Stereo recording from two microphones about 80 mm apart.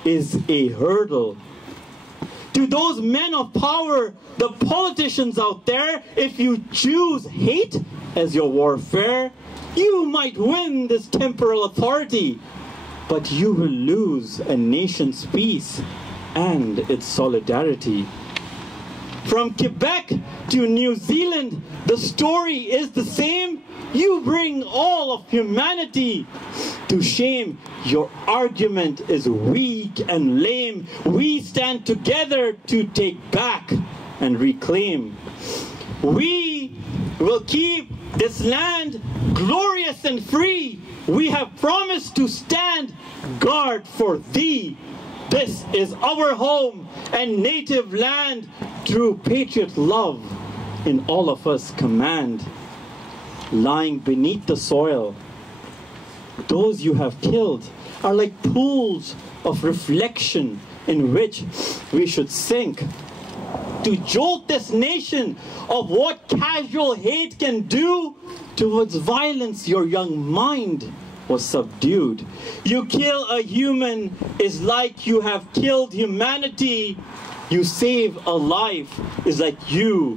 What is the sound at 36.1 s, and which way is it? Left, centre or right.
Speech, left.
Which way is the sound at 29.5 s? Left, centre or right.
Left.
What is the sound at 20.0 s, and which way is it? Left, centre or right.
A man's voice, left.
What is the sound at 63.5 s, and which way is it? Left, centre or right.
Speech, left.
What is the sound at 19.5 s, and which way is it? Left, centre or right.
A man's voice, left.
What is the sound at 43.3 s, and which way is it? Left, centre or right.
Speech, left.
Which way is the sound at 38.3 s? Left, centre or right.
Left.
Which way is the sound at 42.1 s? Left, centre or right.
Left.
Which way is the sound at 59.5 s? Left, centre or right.
Left.